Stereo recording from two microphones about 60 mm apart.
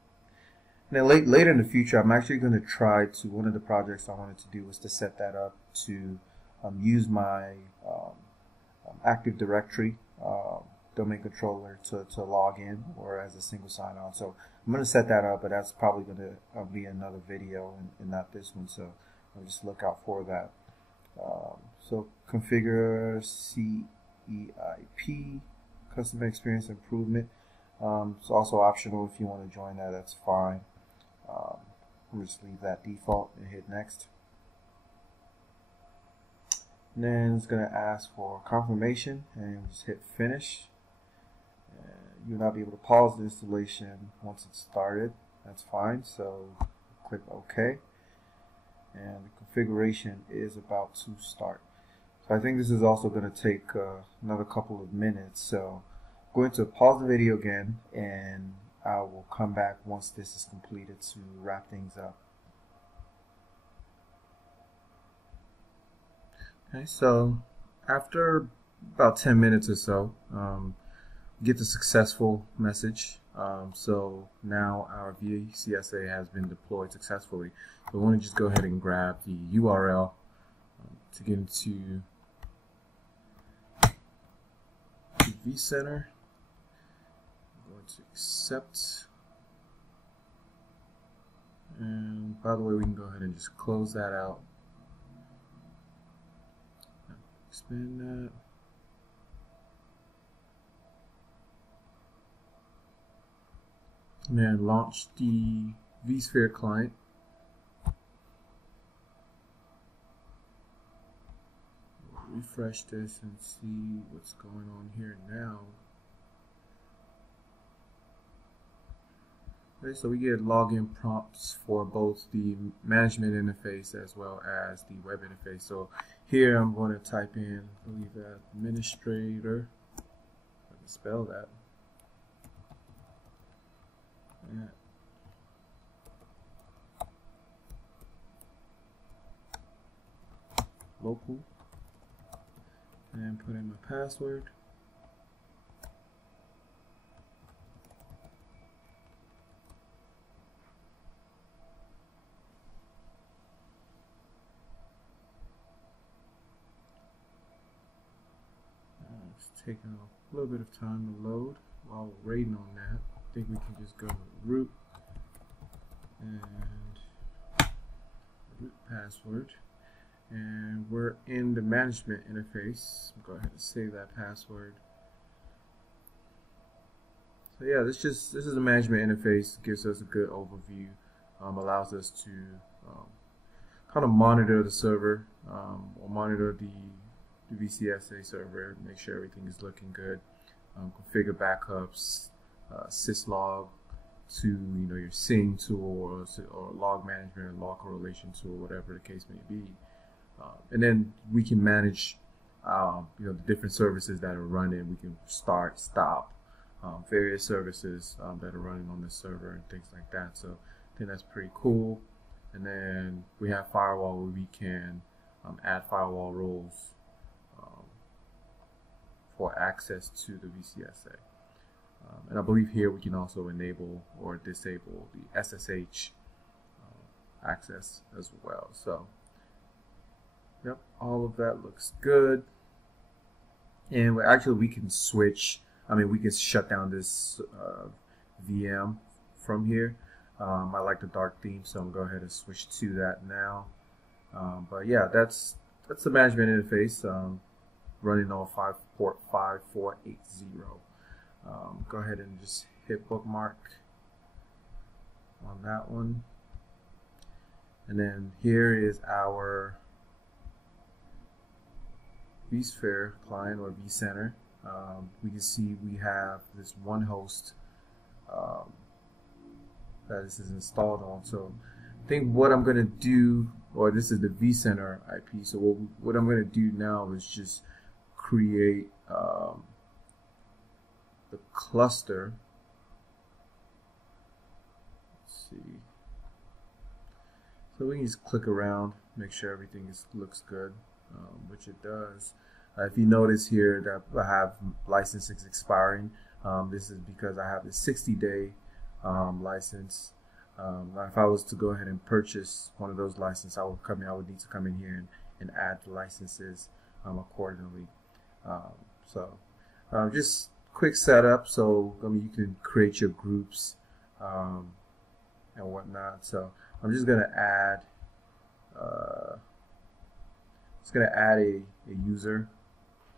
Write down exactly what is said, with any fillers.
And then late, later in the future, I'm actually going to try to, one of the projects I wanted to do was to set that up to um, use my um, um, Active Directory uh, domain controller to, to log in or as a single sign-on. So I'm going to set that up, but that's probably going to uh, be another video and, and not this one. So I'll just look out for that. Um, so configure C E I P, customer experience improvement. Um, it's also optional if you want to join that, that's fine. Um, I'll just leave that default and hit next. And then it's going to ask for confirmation and just hit finish. And you'll not be able to pause the installation once it's started. That's fine. So click OK. And the configuration is about to start. So I think this is also going to take uh, another couple of minutes. So I'm going to pause the video again and I will come back once this is completed to wrap things up. Okay, so after about ten minutes or so, um, get the successful message. Um, so now our V C S A has been deployed successfully. So we want to just go ahead and grab the U R L um, to get into vCenter. I'm going to accept. And by the way, we can go ahead and just close that out. Expand that. And then launch the vSphere client. We'll refresh this and see what's going on here now. Okay, so we get login prompts for both the management interface as well as the web interface. So here I'm going to type in, I believe that administrator. I can spell that. Yeah. Local, and put in my password. It's taking a little bit of time to load. While we're waiting on that, I think we can just go to root and root password, and we're in the management interface. Go ahead and save that password. So yeah, this just this is a management interface. Gives us a good overview. Um, allows us to um, kind of monitor the server um, or monitor the, the V C S A server, make sure everything is looking good. Um, configure backups, uh, syslog to you know your SYNC tool or, or log management or log correlation tool, whatever the case may be. Uh, and then we can manage um, you know the different services that are running. We can start, stop um, various services um, that are running on this server and things like that. So I think that's pretty cool. And then we have firewall where we can um, add firewall roles um, for access to the V C S A. Um, and I believe here we can also enable or disable the S S H uh, access as well. So, yep, all of that looks good. And we're actually we can switch. I mean, we can shut down this uh, V M from here. Um, I like the dark theme, so I'm going to go ahead and switch to that now. Um, but yeah, that's that's the management interface um, running on five port five four eight zero. Um, go ahead and just hit bookmark on that one. And then here is our vSphere client or vCenter. Um, we can see we have this one host um, that this is installed on. So I think what I'm going to do, or this is the vCenter I P, so what, what I'm going to do now is just create um, the cluster. Let's see. So we can just click around, make sure everything is, looks good, um, which it does. Uh, if you notice here that I have licenses expiring, um, this is because I have a sixty day um, license. Um, if I was to go ahead and purchase one of those licenses, I would come in. I would need to come in here and, and add the licenses um, accordingly. Um, so, uh, just quick setup. So, I mean, you can create your groups um, and whatnot. So, I'm just gonna add. Uh, just gonna add a, a user.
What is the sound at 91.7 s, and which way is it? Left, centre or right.
Speech, centre.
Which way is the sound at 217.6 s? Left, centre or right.
Centre.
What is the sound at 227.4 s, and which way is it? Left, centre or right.
Speech, centre.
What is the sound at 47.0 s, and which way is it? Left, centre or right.
Speech, right.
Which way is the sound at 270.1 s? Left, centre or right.
Centre.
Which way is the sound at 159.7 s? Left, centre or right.
Centre.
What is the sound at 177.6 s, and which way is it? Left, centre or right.
Speech, centre.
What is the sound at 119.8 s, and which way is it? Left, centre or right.
Speech, centre.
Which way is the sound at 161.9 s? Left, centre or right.
Right.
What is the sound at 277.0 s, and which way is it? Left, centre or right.
Speech, centre.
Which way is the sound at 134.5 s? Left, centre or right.
Centre.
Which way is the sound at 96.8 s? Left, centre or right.
Centre.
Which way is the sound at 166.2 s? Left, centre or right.
Centre.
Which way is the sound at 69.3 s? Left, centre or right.
Centre.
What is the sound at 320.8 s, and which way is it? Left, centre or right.
Speech, centre.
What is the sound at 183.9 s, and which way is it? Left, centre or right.
Speech, centre.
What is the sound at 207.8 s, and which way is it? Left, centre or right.
Speech, centre.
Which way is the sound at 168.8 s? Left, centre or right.
Centre.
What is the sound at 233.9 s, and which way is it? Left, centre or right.
Speech, centre.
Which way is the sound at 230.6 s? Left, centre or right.
Centre.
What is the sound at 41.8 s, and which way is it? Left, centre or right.
Speech, centre.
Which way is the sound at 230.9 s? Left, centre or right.
Centre.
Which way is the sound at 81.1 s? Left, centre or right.
Centre.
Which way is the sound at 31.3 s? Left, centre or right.
Right.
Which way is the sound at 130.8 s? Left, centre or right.
Centre.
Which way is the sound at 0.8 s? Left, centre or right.
Centre.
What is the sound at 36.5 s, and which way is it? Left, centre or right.
Speech, centre.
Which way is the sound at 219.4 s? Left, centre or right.
Centre.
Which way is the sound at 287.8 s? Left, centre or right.
Centre.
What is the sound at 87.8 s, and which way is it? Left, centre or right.
Speech, centre.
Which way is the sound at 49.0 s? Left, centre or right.
Centre.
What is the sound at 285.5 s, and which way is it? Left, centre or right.
Speech, centre.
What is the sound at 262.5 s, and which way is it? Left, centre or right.
Speech, centre.